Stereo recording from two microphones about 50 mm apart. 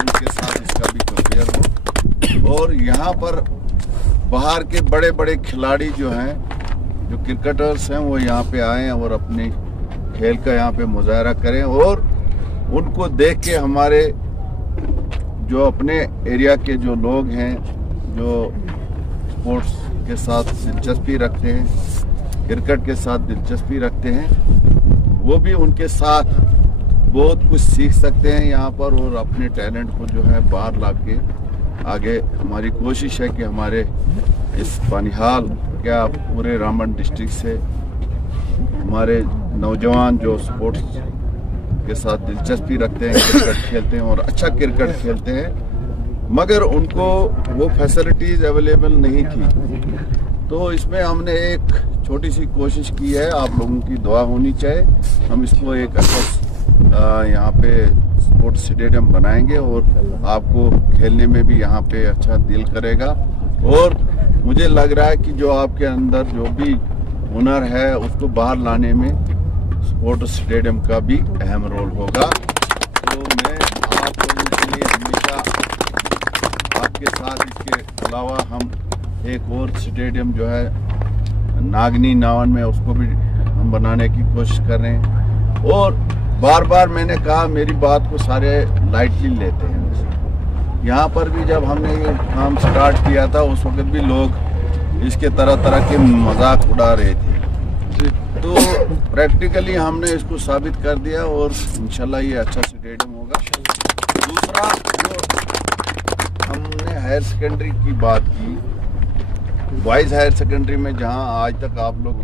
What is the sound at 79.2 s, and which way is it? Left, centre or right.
Speech, centre.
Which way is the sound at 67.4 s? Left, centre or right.
Centre.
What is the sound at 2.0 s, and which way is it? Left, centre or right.
Beatboxing, left.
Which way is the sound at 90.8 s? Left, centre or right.
Centre.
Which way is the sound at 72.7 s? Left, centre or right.
Centre.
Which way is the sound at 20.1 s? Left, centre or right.
Centre.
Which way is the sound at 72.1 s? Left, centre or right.
Left.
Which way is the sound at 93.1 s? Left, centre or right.
Centre.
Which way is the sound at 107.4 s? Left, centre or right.
Centre.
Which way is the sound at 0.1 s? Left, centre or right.
Right.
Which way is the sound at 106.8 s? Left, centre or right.
Centre.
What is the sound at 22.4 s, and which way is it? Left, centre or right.
Speech, centre.